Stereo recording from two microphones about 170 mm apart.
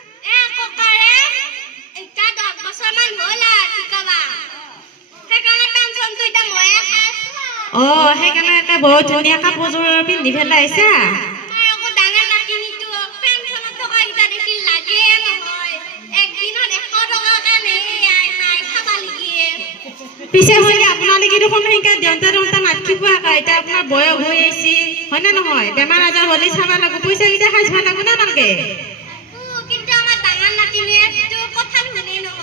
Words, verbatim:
এ ককারে এটা দশ বছৰ মান হ'ল ঠিকাবা সেইকাৰণে পেনশনটো এটা ময়ে খাইছো ও সেইকাৰণে এটা বহুত ধুনীয়া কাপোৰযোৰ পিন্ধি পেলাই আইছা মাৰকো ডাঙৰ নাতিনিটো পেনশনত টকা কিটা দেখি লাগে নহয় একদিনত এশ টকা কানে আই নাই খাবা লাগিয়ে পিছে হইলে আপোনালোকে দেখোন হিকা দেউতা দেউতা নাটকিব আকা এটা আপোনাৰ বয়স হৈ আইছি হয় না নহয় বেমাৰ আজাৰ হলি চাবা লাগো পইচা কিটা খাইছ লাগো না নালগে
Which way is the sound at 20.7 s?
55° left (ahead or behind).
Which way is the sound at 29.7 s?
60° left (ahead or behind).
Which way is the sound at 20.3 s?
50° left (ahead or behind).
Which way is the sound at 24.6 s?
55° left (ahead or behind).